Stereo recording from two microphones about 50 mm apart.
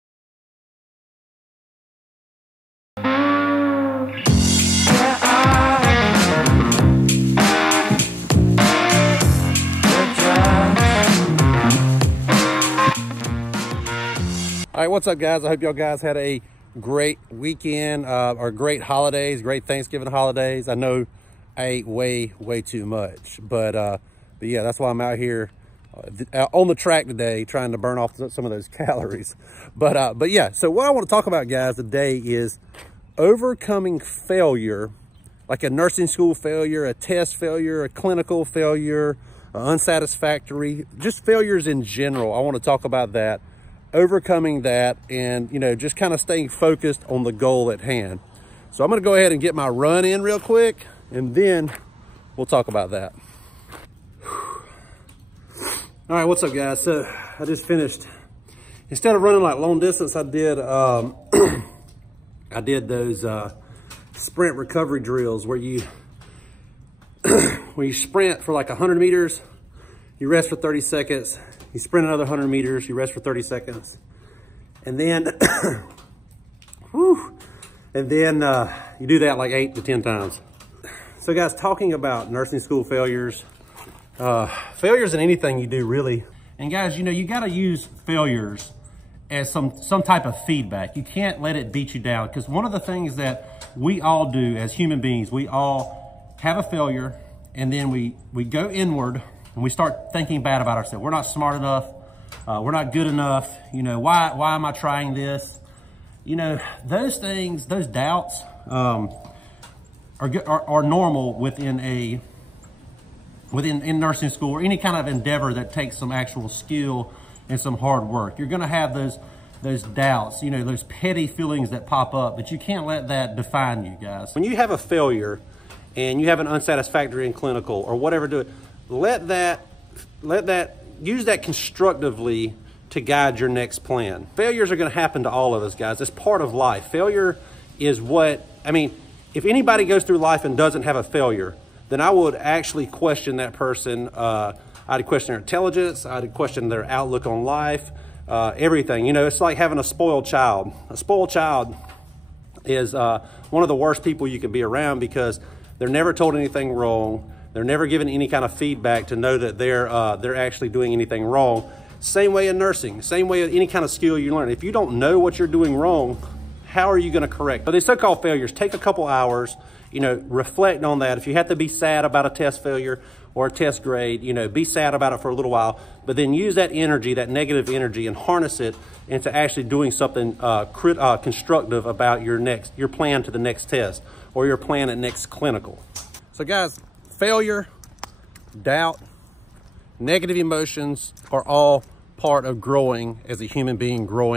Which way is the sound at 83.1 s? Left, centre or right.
Left.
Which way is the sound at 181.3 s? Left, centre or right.
Left.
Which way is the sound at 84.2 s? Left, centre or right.
Left.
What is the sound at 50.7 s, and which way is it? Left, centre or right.
Speech, left.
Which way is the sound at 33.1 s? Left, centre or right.
Left.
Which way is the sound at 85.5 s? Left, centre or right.
Left.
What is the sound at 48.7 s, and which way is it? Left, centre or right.
A man's voice, left.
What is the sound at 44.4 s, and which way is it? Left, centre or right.
Speech, left.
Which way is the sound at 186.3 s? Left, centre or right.
Left.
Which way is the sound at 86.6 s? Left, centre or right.
Left.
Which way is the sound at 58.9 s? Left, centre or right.
Left.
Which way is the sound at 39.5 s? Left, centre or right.
Left.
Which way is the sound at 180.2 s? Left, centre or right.
Centre.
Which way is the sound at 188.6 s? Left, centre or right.
Left.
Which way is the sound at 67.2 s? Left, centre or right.
Left.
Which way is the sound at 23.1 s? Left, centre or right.
Left.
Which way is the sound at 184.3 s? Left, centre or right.
Left.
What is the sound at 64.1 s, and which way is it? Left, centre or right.
Speech, left.